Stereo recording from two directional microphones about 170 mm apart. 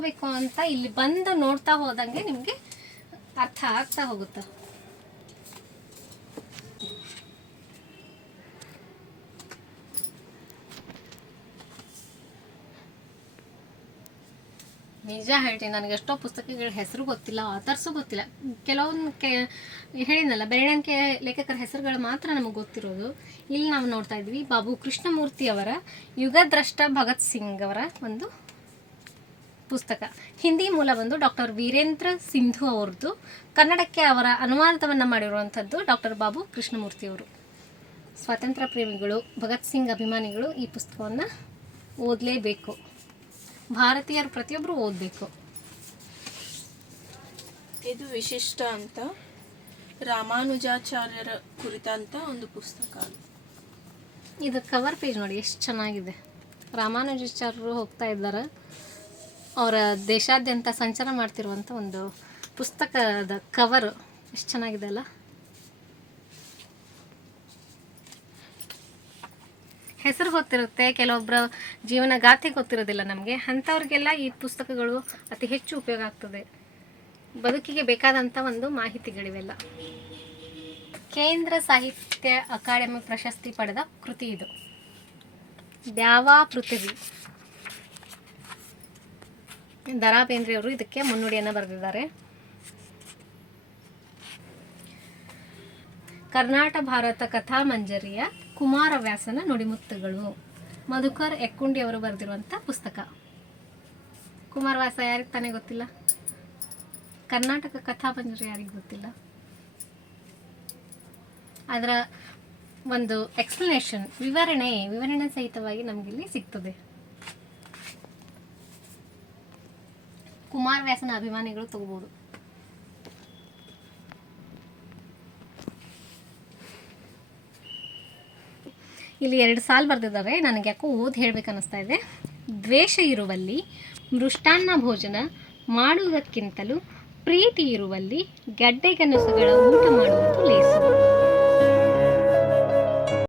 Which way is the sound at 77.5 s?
5° left (ahead or behind).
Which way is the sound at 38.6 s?
10° left (ahead or behind).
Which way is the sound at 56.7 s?
30° left (ahead or behind).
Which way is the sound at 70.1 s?
10° left (ahead or behind).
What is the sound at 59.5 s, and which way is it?
A woman's voice, 25° left (ahead or behind).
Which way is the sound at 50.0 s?
20° right (ahead or behind).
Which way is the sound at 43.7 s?
Centre (ahead or behind).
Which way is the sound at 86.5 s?
Centre (ahead or behind).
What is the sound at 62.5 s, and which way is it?
Speech, 10° left (ahead or behind).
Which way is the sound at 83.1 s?
20° right (ahead or behind).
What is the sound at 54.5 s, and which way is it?
Speech, 10° left (ahead or behind).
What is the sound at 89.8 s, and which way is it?
A woman's voice, 55° right (ahead or behind).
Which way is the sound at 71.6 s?
15° left (ahead or behind).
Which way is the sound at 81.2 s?
25° right (ahead or behind).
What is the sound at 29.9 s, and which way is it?
A woman's voice, centre (ahead or behind).